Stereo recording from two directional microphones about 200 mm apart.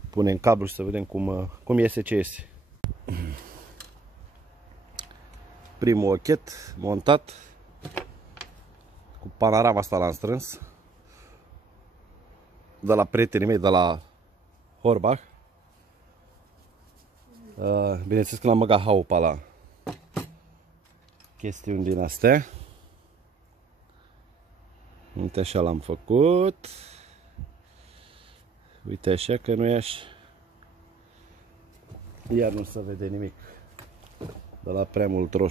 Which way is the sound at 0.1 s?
15° right (ahead or behind).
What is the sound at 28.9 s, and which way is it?
Speech, 30° right (ahead or behind).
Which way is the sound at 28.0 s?
25° right (ahead or behind).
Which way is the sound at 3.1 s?
50° right (ahead or behind).